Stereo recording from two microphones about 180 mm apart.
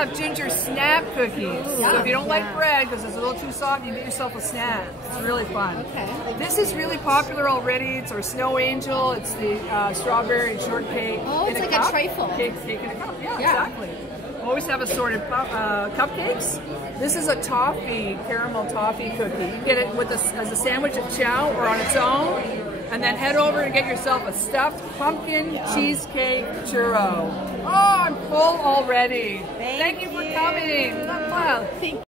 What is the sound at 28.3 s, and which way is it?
A woman's voice, 10° left (ahead or behind).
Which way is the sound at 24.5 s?
10° left (ahead or behind).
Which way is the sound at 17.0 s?
15° left (ahead or behind).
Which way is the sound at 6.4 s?
20° left (ahead or behind).